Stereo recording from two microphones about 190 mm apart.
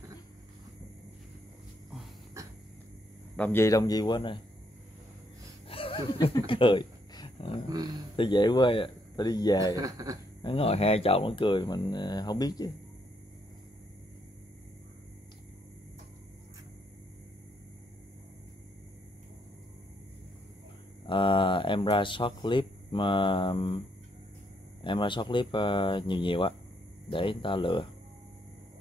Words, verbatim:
Đồng gì đồng gì quên rồi. Cười. Tôi dễ quá à. Tôi đi về. Nó ngồi hai chồng nó cười mình không biết chứ. À, em ra short clip mà em ra short clip uh, nhiều nhiều á để người ta lựa.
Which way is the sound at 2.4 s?
15° right (ahead or behind).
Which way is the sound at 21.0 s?
25° left (ahead or behind).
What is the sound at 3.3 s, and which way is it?
Speech, 10° left (ahead or behind).